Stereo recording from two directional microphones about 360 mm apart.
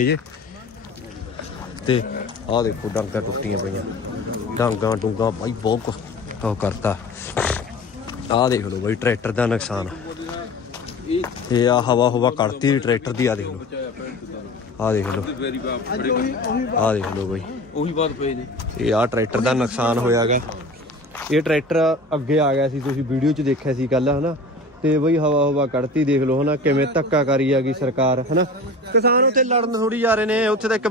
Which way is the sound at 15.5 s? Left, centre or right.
Left.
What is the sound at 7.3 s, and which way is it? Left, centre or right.
Roaring cats, centre.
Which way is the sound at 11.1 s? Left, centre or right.
Centre.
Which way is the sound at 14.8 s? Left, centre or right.
Centre.